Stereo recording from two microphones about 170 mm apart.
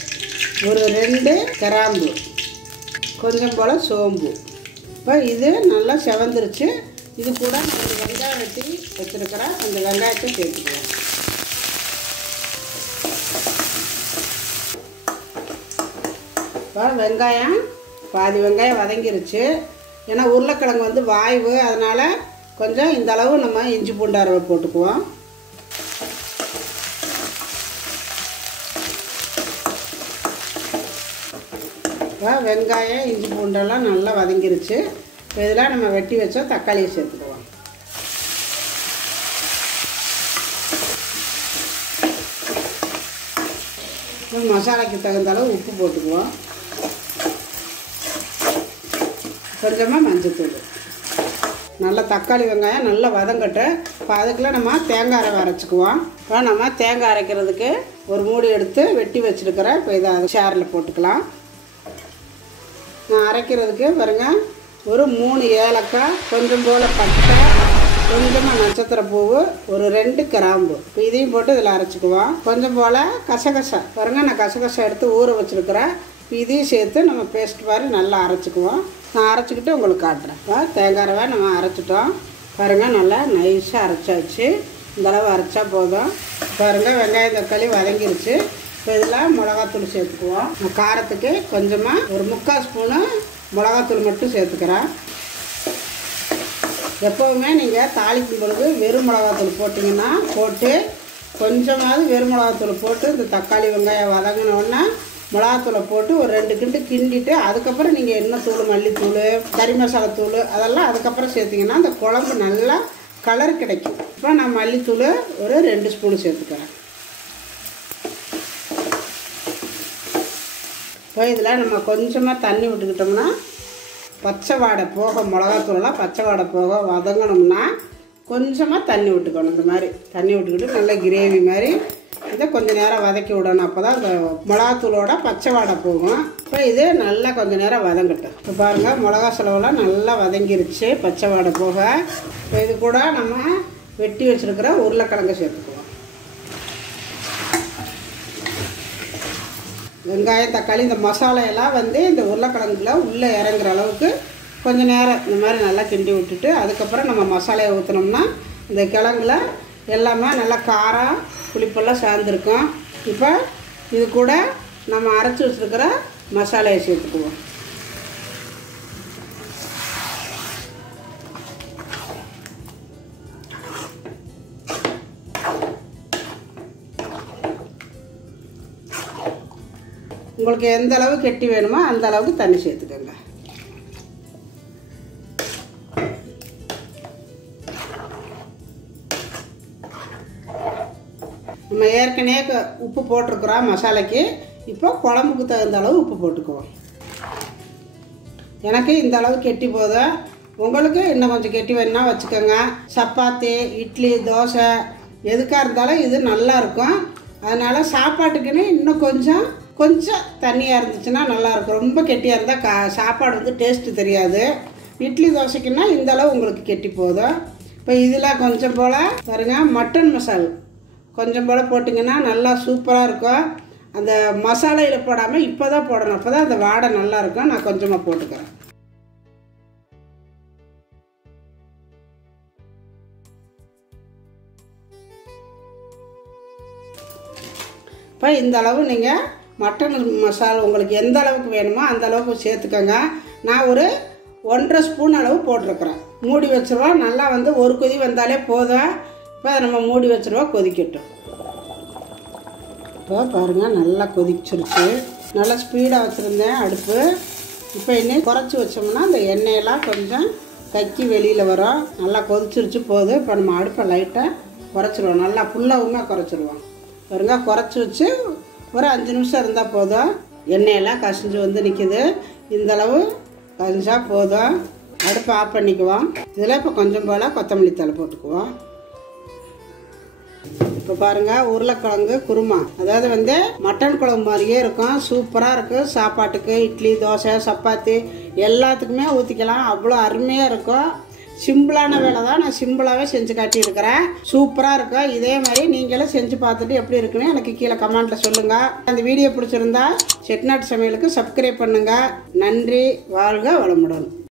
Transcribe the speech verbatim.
ஒரு ரெண்டு கிராம்பு, கொஞ்சம் போல் சோம்பு. இப்போ இது நல்லா செவந்துருச்சு. இது கூட கொஞ்சம் வெங்காயம் வெட்டி வச்சுருக்கிறேன். அந்த வெங்காயத்தை சேர்த்துக்கலாம். இப்போ வெங்காயம் பாதி வெங்காயம் வதங்கிருச்சு. ஏன்னா உருளைக்கிழங்கு வந்து வாய்வு, அதனால் கொஞ்சம் இந்த அளவு நம்ம இஞ்சி பூண்டு அரைவை போட்டுக்குவோம். இப்போ வெங்காயம் இஞ்சி பூண்டெல்லாம் நல்லா வதங்கிருச்சு. இப்போ இதெல்லாம் நம்ம வெட்டி வச்சா தக்காளியை சேர்த்துக்குவோம். இப்போ மசாலாக்கு தகுந்த அளவு உப்பு போட்டுக்குவோம். கொஞ்சமாக மஞ்சத்தூள். நல்லா தக்காளி வெங்காயம் நல்லா வதங்கட்டு. இப்போ அதுக்குள்ளே நம்ம தேங்காய் அரைவை அரைச்சிக்குவோம். இப்போ நம்ம தேங்காய் அரைக்கிறதுக்கு ஒரு மூடி எடுத்து வெட்டி வச்சுருக்கிறேன். இப்போ இதை சேரில் போட்டுக்கலாம். நான் அரைக்கிறதுக்கு பாருங்க, ஒரு மூணு ஏலக்காய், கொஞ்சம் போல் பட்டை, கொஞ்சமாக நட்சத்திர பூவு, ஒரு ரெண்டு கிராம்பு. இப்போ இதையும் போட்டு இதில் அரைச்சிக்குவோம். கொஞ்சம் போல் கசகசா பாருங்கள், நான் கசகசா எடுத்து ஊற வச்சுருக்கிறேன். இப்போ இதையும் சேர்த்து நம்ம பேஸ்ட் மாதிரி நல்லா அரைச்சிக்குவோம். நான் அரைச்சிக்கிட்டு உங்களுக்கு காட்டுறேன். இப்போ தேங்காய் ரவை நம்ம அரைச்சிட்டோம் பாருங்கள், நல்லா நைஸாக அரைச்சாச்சு. இந்தளவு அரைச்சா போதும். பாருங்கள் வெங்காயம் தக்காளி வதங்கிருச்சு. இப்போ இதில் மிளகாத்தூள் சேர்த்துக்குவோம். காரத்துக்கு கொஞ்சமாக ஒரு முக்கால் ஸ்பூனு மிளகாத்தூள் மட்டும் சேர்த்துக்கிறேன். எப்போவுமே நீங்கள் தாளிக்கும் பொழுது வெறும் மிளகாத்தூள் போட்டிங்கன்னா போட்டு கொஞ்சமாவது வெறும் மிளகாத்தூள் போட்டு இந்த தக்காளி வெங்காயம் வதங்கினோன்னா மிளகாத்தூளை போட்டு ஒரு ரெண்டு கிண்டு கிண்டிட்டு அதுக்கப்புறம் நீங்கள் எண்ணெய் தூள், மல்லித்தூள், கறி மசாலா தூள் அதெல்லாம் அதுக்கப்புறம் சேர்த்திங்கன்னா அந்த குழம்பு நல்லா கலர் கிடைக்கும். இப்போ நான் மல்லித்தூள் ஒரு ரெண்டு ஸ்பூன் சேர்த்துக்கிறேன். இப்போ இதில் நம்ம கொஞ்சமாக தண்ணி விட்டுக்கிட்டோம்னா பச்சை வாடை போக, மிளகாத்தூளெல்லாம் பச்சை வாடை போக வதங்கணும்னா கொஞ்சமாக தண்ணி விட்டுக்கணும். இந்த மாதிரி தண்ணி விட்டுக்கிட்டு நல்ல கிரேவி மாதிரி இதை கொஞ்சம் நேரம் வதக்கி விடணும். அப்போ தான் இந்த மிளகாத்தூளோட பச்சை வாடை போகும். இப்போ இது நல்லா கொஞ்சம் நேரம் வதங்கட்டும். இப்போ பாருங்கள் மிளகா செலவெல்லாம் நல்லா வதங்கிருச்சு பச்சை வாடை போக. இப்போ இது கூட நம்ம வெட்டி வச்சுருக்கிற உருளைக்கிழங்கு சேர்த்துக்குவோம். வெங்காயம் தக்காளி இந்த மசாலையெல்லாம் வந்து இந்த உருளைக்கிழங்குல உள்ளே இறங்குற அளவுக்கு கொஞ்சம் நேரம் இந்த மாதிரி நல்லா கிண்டி விட்டுட்டு அதுக்கப்புறம் நம்ம மசாலையை ஊற்றினோம்னா இந்த கிழங்குல எல்லாமே நல்லா காரம் புளிப்பெல்லாம் சேர்ந்துருக்கும். இப்போ இது கூட நம்ம அரைச்சி வச்சுருக்கிற மசாலையை சேர்த்துக்குவோம். உங்களுக்கு எந்த அளவு கெட்டி வேணுமோ அந்த அளவுக்கு தண்ணி சேர்த்துக்கோங்க. நம்ம ஏற்கனவே உப்பு போட்டிருக்கிறோம் மசாலாக்கு. இப்போ குழம்புக்கு தகுந்த அளவு உப்பு போட்டுக்குவோம். எனக்கு இந்த அளவு கெட்டி போதும். உங்களுக்கு இன்னும் கொஞ்சம் கெட்டி வேணுன்னா வச்சுக்கோங்க. சப்பாத்தி, இட்லி, தோசை எதுக்காக இருந்தாலும் இது நல்லாயிருக்கும். அதனால் சாப்பாட்டுக்குன்னு இன்னும் கொஞ்சம் கொஞ்சம் தண்ணியாக இருந்துச்சுன்னா நல்லாயிருக்கும். ரொம்ப கெட்டியாக இருந்தால் கா சாப்பாடு வந்து டேஸ்ட்டு தெரியாது. இட்லி தோசைக்குன்னா இந்தளவு உங்களுக்கு கெட்டி போதும். இப்போ இதில் கொஞ்சம் போல் பாருங்கள் மட்டன் மசாலா கொஞ்சம் போல் போட்டிங்கன்னா நல்லா சூப்பராக இருக்கும். அந்த மசாலையில் போடாமல் இப்போ தான் போடணும். அப்போ தான் அந்த வாடை நல்லாயிருக்கும். நான் கொஞ்சமாக போட்டுக்கிறேன். இப்போ இந்த அளவு நீங்கள் மட்டன் மசாலா உங்களுக்கு எந்த அளவுக்கு வேணுமோ அந்த அளவுக்கு சேர்த்துக்கோங்க. நான் ஒரு ஒன்றரை ஸ்பூன் அளவு போட்டிருக்கிறேன். மூடி வச்சுருவோம். நல்லா வந்து ஒரு கொதி வந்தாலே போதும். இப்போ அதை நம்ம மூடி வச்சுருவோம், கொதிக்கட்டும். இப்போ பாருங்கள் நல்லா கொதிச்சிருச்சு. நல்லா ஸ்பீடாக வச்சுருந்தேன் அடுப்பு. இப்போ இன்னும் குறைச்சி வச்சோம்னா அந்த எண்ணெயெல்லாம் கொஞ்சம் கக்கி வெளியில் வரும். நல்லா கொதிச்சிருச்சு போதும். இப்போ நம்ம அடுப்பை லைட்டாக குறைச்சிருவோம். நல்லா ஃபுல்லாகவுமே குறைச்சிருவோம். பாருங்க குறைச்சி வச்சு ஒரு அஞ்சு நிமிஷம் இருந்தால் போதும். எண்ணெயெல்லாம் கசிஞ்சு வந்து நிற்கிது. இந்தளவு கசிஞ்சா போதும். அடுப்பை ஆஃப் பண்ணிக்குவோம். இதில் இப்போ கொஞ்சம் போல் கொத்தமல்லி தழை போட்டுக்குவோம். இப்போ பாருங்கள் உருளைக்கிழங்கு குருமா, அதாவது வந்து மட்டன் குழம்பு மாதிரியே இருக்கும். சூப்பராக இருக்குது. சாப்பாட்டுக்கு, இட்லி, தோசை, சப்பாத்தி எல்லாத்துக்குமே ஊற்றிக்கலாம். அவ்வளோ அருமையாக இருக்கும். சிம்பிளான வேலை தான். நான் சிம்பிளாகவே செஞ்சு காட்டியிருக்கிறேன். சூப்பராக இருக்கும். இதே மாதிரி நீங்களும் செஞ்சு பார்த்துட்டு எப்படி இருக்குன்னு எனக்கு கீழே கமெண்ட்டில் சொல்லுங்கள். அந்த வீடியோ பிடிச்சிருந்தா செட்டிநாட்டு சமையலுக்கு சப்ஸ்கிரைப் பண்ணுங்கள். நன்றி. வாழ்க வளமுடன்.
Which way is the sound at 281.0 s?
50° right (ahead or behind).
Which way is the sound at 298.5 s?
50° right (ahead or behind).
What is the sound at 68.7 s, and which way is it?
A woman's voice, 45° right (ahead or behind).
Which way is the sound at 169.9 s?
5° left (ahead or behind).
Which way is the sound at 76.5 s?
50° right (ahead or behind).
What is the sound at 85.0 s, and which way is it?
Speech, 45° right (ahead or behind).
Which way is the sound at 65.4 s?
45° right (ahead or behind).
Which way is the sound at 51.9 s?
50° right (ahead or behind).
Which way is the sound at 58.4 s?
45° right (ahead or behind).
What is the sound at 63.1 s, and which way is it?
A woman's voice, 50° right (ahead or behind).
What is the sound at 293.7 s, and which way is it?
Speech, 45° right (ahead or behind).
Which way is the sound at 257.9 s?
45° right (ahead or behind).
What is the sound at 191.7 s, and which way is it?
Speech, 50° right (ahead or behind).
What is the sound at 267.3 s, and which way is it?
A woman's voice, 35° right (ahead or behind).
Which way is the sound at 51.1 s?
15° right (ahead or behind).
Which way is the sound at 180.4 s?
50° right (ahead or behind).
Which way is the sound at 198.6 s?
50° right (ahead or behind).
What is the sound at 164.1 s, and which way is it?
Speech, 50° right (ahead or behind).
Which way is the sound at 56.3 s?
40° right (ahead or behind).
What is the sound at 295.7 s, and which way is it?
Speech, 50° right (ahead or behind).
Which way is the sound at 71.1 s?
45° right (ahead or behind).